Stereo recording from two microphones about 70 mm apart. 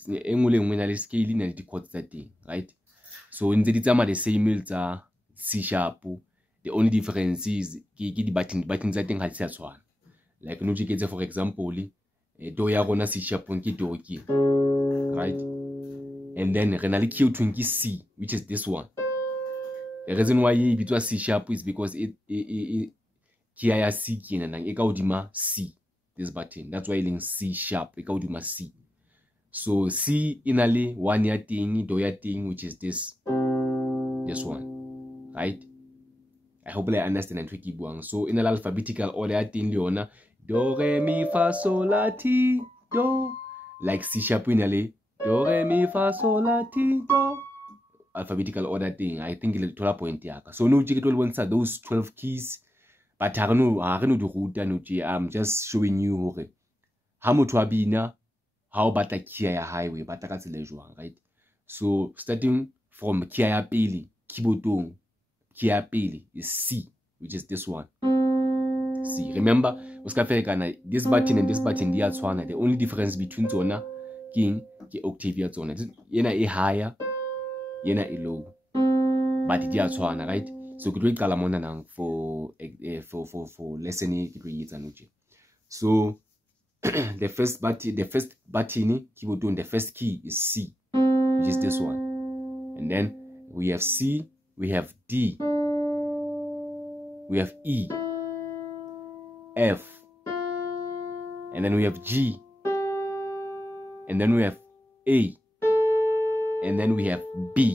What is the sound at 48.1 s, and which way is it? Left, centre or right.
Speech, right.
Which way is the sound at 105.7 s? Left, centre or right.
Right.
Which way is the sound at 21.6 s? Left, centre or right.
Centre.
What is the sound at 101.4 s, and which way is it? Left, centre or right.
Speech, right.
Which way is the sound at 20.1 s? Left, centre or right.
Right.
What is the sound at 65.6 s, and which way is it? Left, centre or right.
Speech, right.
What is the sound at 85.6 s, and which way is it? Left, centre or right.
Speech, right.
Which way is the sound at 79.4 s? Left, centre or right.
Right.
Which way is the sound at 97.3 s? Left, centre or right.
Right.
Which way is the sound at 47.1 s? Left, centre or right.
Right.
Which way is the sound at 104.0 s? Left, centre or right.
Right.